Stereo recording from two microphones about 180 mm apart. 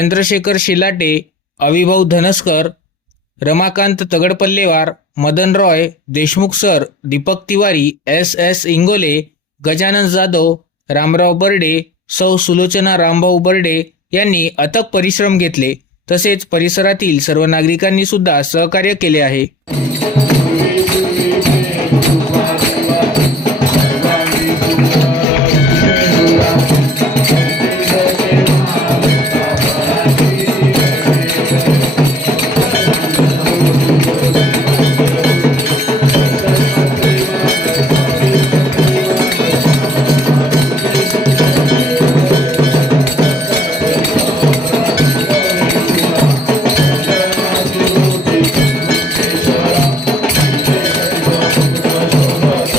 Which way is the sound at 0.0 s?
50° left (ahead or behind).